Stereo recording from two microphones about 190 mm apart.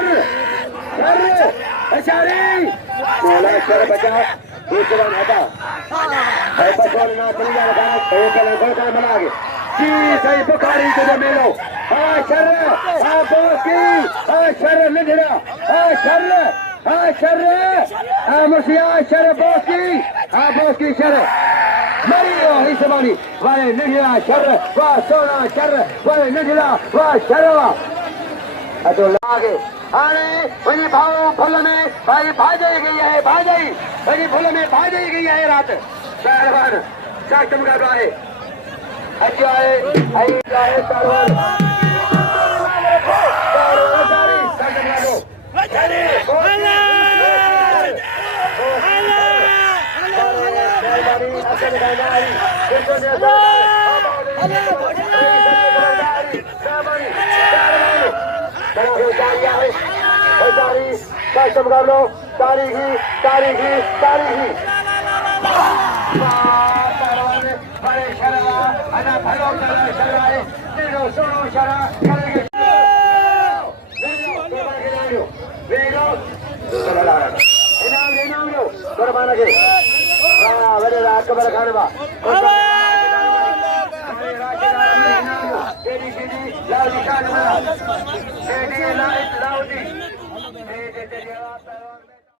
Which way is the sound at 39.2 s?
30° left (ahead or behind).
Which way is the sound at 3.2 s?
55° left (ahead or behind).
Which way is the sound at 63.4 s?
45° right (ahead or behind).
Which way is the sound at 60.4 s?
25° left (ahead or behind).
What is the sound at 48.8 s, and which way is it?
Run, 45° right (ahead or behind).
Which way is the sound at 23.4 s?
40° left (ahead or behind).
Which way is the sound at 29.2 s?
20° left (ahead or behind).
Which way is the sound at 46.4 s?
50° right (ahead or behind).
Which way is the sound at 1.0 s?
60° left (ahead or behind).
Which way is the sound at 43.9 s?
30° left (ahead or behind).